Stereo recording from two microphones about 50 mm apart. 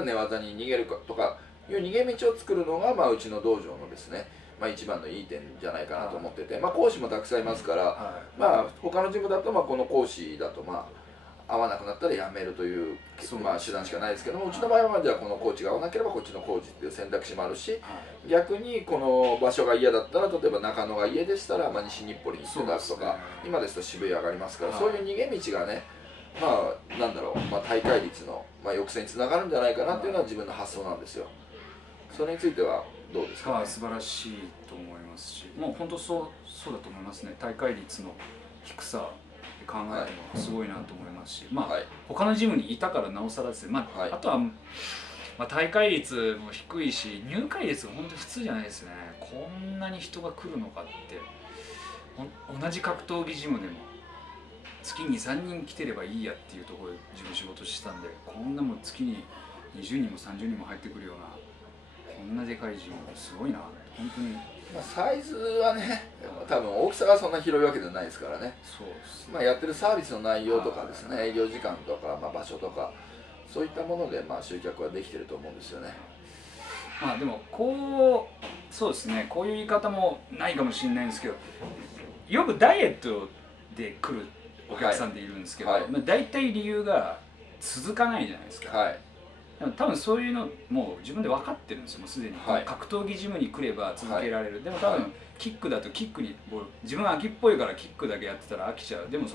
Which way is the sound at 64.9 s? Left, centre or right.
Centre.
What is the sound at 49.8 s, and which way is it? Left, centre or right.
Speech, centre.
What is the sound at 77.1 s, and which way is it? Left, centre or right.
Speech, centre.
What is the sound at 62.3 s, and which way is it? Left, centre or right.
Speech, centre.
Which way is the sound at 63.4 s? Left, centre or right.
Right.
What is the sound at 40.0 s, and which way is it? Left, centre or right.
Speech, centre.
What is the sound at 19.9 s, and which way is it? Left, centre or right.
Speech, centre.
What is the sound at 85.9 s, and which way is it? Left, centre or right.
Speech, centre.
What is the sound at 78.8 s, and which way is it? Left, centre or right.
Speech, centre.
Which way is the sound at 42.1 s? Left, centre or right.
Centre.